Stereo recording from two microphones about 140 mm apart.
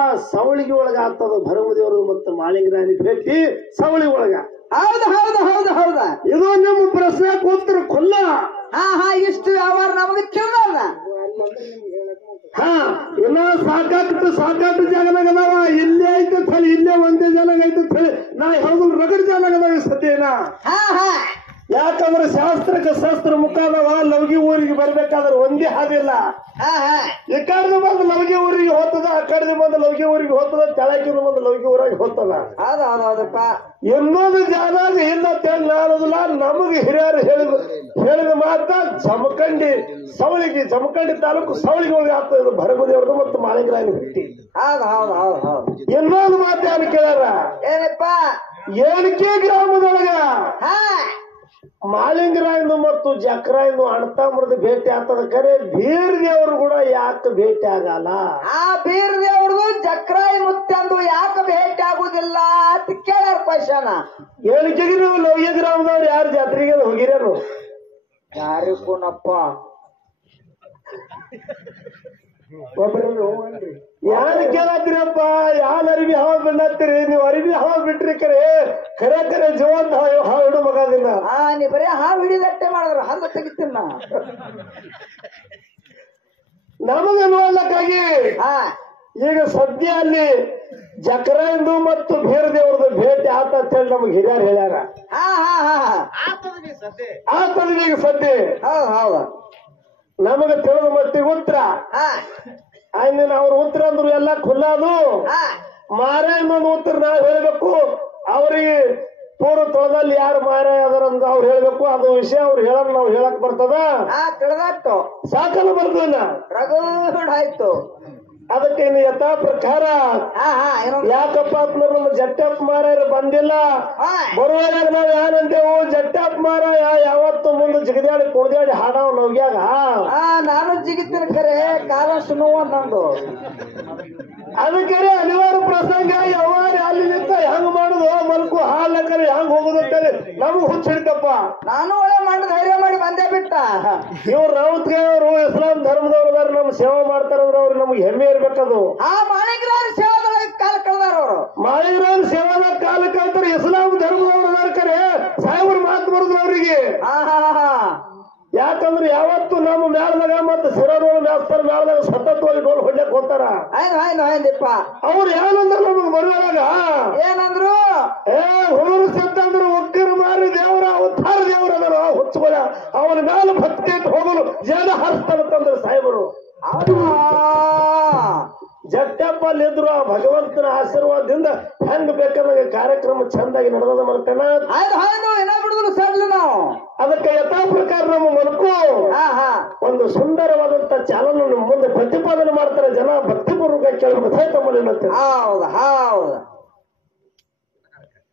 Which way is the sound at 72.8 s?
45° right (ahead or behind).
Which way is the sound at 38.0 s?
45° right (ahead or behind).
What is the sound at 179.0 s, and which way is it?
A man's voice, 35° right (ahead or behind).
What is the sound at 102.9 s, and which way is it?
Speech, 35° right (ahead or behind).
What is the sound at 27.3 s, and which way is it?
A man's voice, 35° right (ahead or behind).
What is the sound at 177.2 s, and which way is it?
A man's voice, 50° right (ahead or behind).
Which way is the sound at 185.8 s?
30° right (ahead or behind).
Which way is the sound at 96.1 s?
15° right (ahead or behind).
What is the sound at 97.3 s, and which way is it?
A man's voice, 30° right (ahead or behind).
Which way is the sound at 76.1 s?
40° right (ahead or behind).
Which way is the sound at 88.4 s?
30° right (ahead or behind).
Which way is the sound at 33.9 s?
35° right (ahead or behind).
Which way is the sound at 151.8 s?
30° right (ahead or behind).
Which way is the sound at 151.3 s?
45° right (ahead or behind).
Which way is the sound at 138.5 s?
35° right (ahead or behind).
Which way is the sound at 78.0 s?
30° right (ahead or behind).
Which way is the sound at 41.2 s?
40° right (ahead or behind).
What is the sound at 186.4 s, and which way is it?
A man's voice, 45° right (ahead or behind).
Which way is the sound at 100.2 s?
40° right (ahead or behind).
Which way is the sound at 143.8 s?
45° right (ahead or behind).